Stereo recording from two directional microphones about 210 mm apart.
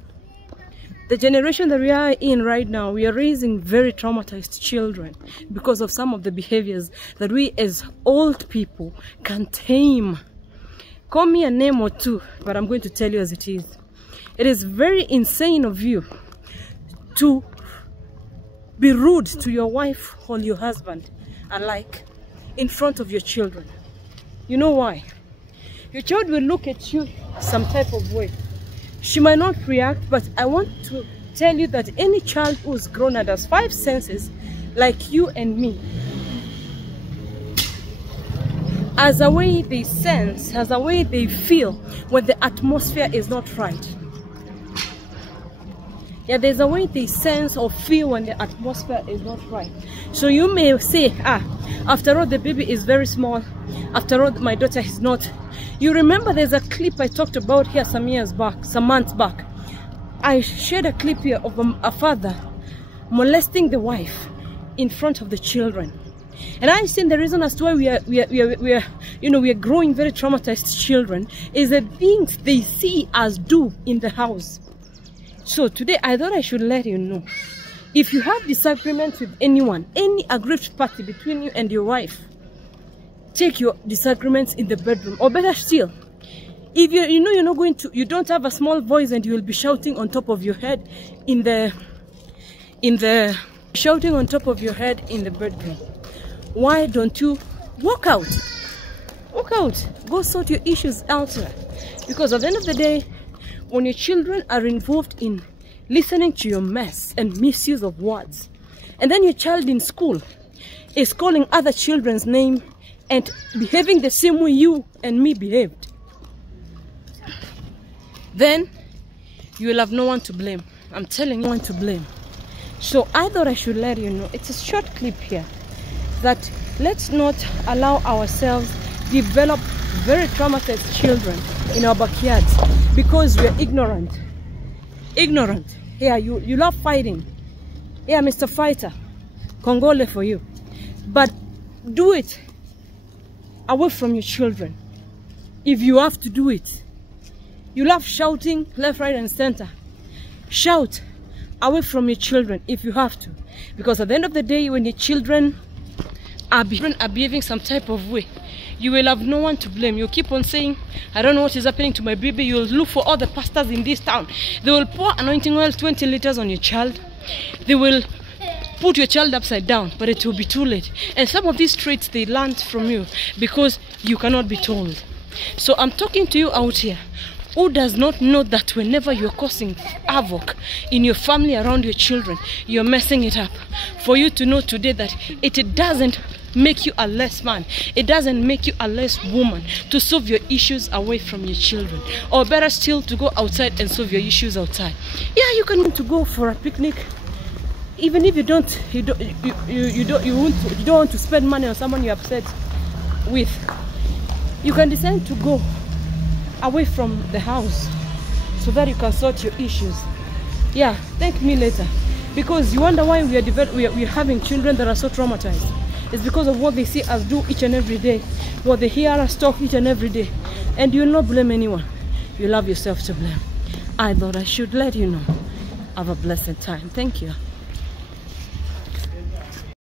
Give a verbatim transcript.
The generation that we are in right now, we are raising very traumatized children because of some of the behaviors that we as old people can tame. Call me a name or two, but I'm going to tell you as it is. It is very insane of you to be rude to your wife or your husband alike in front of your children. You know why? Your child will look at you some type of way. She might not react, but I want to tell you that any child who's grown and has five senses, like you and me, as a way they sense, as a way they feel when the atmosphere is not right. Yeah, there's a way they sense or feel when the atmosphere is not right. So you may say, ah, after all, the baby is very small. After all, my daughter is not. You remember there's a clip I talked about here some years back, some months back. I shared a clip here of a, a father molesting the wife in front of the children. And I think the reason as to why we are, we are, we are, we are, you know, we are growing very traumatized children is the things they see us do in the house. So today I thought I should let you know, if you have disagreements with anyone, any aggrieved party between you and your wife, take your disagreements in the bedroom, or better still, if you you know you're not going to, you don't have a small voice and you will be shouting on top of your head in the in the shouting on top of your head in the bedroom. Why don't you walk out? Walk out. Go sort your issues elsewhere. Because at the end of the day, when your children are involved in listening to your mess and misuse of words, and then your child in school is calling other children's name and behaving the same way you and me behaved, then you will have no one to blame. I'm telling you, no one to blame. So I thought I should let you know, it's a short clip here, that let's not allow ourselves develop very traumatized children in our backyards because we are ignorant. Ignorant. Yeah, you, you love fighting. Yeah, Mister Fighter, Congole for you. But do it away from your children. If you have to do it. You love shouting left, right and center. Shout away from your children if you have to. Because at the end of the day, when your children are behaving some type of way, you will have no one to blame. You keep on saying, I don't know what is happening to my baby. You'll look for all the pastors in this town. They will pour anointing oil twenty liters on your child. They will put your child upside down, but it will be too late. And some of these traits they learned from you because you cannot be told. So I'm talking to you out here who does not know that whenever you're causing havoc in your family, around your children, you're messing it up. For you to know today that it doesn't make you a less man, it doesn't make you a less woman to solve your issues away from your children, or better still, to go outside and solve your issues outside. Yeah, you can to go for a picnic, even if you don't, you don't, you, you, you don't, you want to, you don't want to spend money on someone you're upset with. You can decide to go away from the house so that you can sort your issues. Yeah, thank me later. Because you wonder why we are, develop we are, we are having children that are so traumatized. It's because of what they see us do each and every day, what they hear us talk each and every day. And you'll not blame anyone. You love yourself to blame. I thought I should let you know. Have a blessed time. Thank you.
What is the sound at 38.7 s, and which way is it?
A woman's voice, 10° left (ahead or behind).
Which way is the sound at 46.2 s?
10° left (ahead or behind).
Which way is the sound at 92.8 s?
10° left (ahead or behind).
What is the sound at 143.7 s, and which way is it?
Speech, centre (ahead or behind).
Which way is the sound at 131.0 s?
35° right (ahead or behind).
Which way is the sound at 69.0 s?
5° left (ahead or behind).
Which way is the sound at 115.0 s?
5° left (ahead or behind).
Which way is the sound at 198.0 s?
Centre (ahead or behind).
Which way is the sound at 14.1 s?
10° left (ahead or behind).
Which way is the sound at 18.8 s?
10° left (ahead or behind).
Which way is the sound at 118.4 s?
Centre (ahead or behind).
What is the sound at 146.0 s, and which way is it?
Speech, 10° left (ahead or behind).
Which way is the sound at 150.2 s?
Centre (ahead or behind).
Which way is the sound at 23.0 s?
10° left (ahead or behind).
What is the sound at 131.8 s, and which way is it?
Speech, 10° left (ahead or behind).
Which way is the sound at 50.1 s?
10° left (ahead or behind).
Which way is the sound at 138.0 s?
10° left (ahead or behind).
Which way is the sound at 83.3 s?
5° left (ahead or behind).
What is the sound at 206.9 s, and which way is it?
Speech, centre (ahead or behind).